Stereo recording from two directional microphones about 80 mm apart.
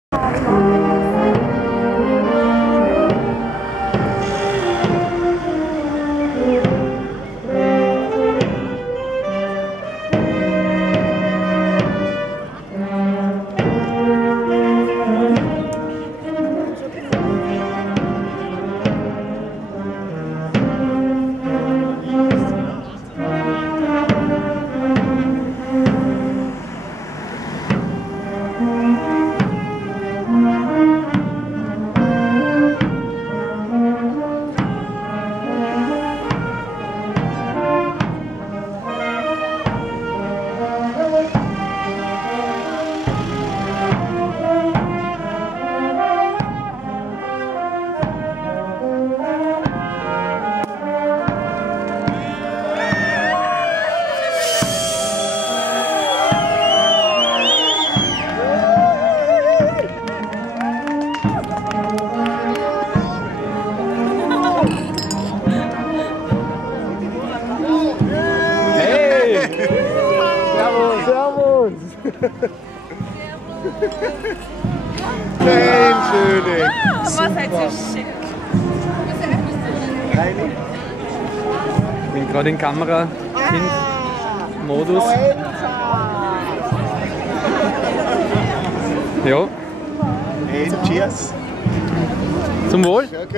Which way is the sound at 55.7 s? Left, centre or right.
Left.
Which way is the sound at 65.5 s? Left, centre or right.
Centre.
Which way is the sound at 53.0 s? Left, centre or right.
Centre.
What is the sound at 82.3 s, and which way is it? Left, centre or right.
Speech, centre.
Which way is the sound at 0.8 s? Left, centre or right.
Centre.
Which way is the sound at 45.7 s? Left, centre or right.
Centre.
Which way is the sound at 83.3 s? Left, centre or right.
Right.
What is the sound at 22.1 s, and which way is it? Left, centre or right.
Music, centre.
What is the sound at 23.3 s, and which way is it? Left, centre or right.
Music, centre.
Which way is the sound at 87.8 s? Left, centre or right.
Right.